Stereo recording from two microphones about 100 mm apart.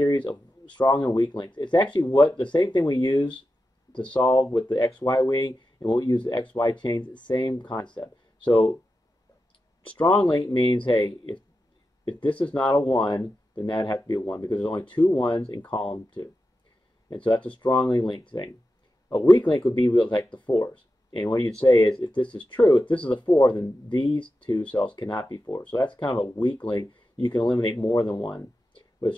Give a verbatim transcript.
series of strong and weak links. It's actually what the same thing we use to solve with the X Y wing, and we'll use the X Y chains, same concept. So strong link means, hey, if if this is not a one, then that would have to be a one, because there's only two ones in column two. And so that's a strongly linked thing. A weak link would be like the fours. And what you'd say is, if this is true, if this is a four, then these two cells cannot be four. So that's kind of a weak link. You can eliminate more than one. With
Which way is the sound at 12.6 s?
30° left (ahead or behind).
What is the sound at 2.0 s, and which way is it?
Speech, 40° left (ahead or behind).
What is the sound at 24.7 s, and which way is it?
Speech, 35° left (ahead or behind).